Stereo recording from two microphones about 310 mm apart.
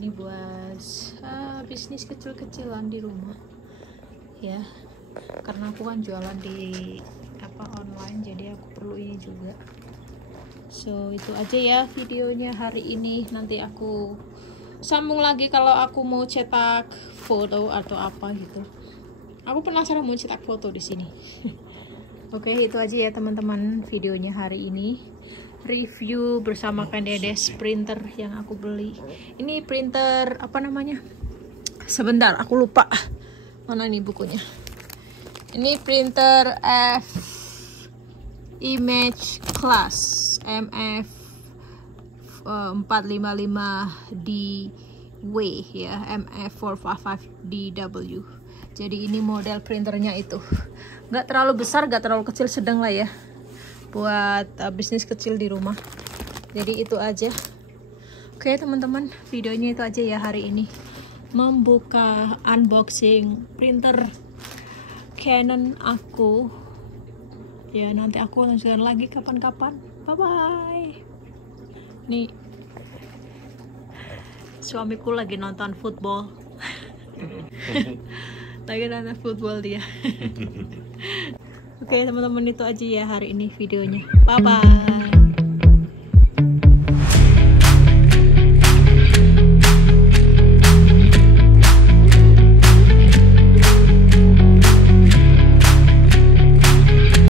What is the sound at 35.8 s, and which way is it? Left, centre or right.
A woman's voice, centre.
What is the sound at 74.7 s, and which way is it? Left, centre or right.
Speech, centre.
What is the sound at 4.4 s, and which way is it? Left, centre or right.
Speech, centre.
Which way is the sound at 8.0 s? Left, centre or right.
Centre.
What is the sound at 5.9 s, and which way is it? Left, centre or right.
Speech, centre.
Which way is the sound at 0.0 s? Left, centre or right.
Centre.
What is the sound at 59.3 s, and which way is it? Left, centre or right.
A woman's voice, centre.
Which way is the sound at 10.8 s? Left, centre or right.
Centre.